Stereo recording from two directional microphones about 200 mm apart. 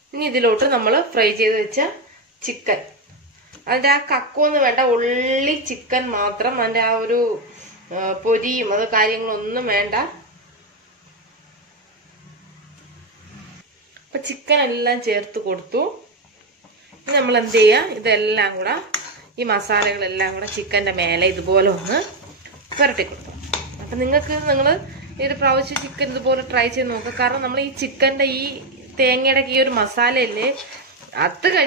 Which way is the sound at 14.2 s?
60° right (ahead or behind).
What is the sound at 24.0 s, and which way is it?
A woman's voice, 50° right (ahead or behind).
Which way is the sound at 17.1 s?
60° right (ahead or behind).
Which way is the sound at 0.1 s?
50° right (ahead or behind).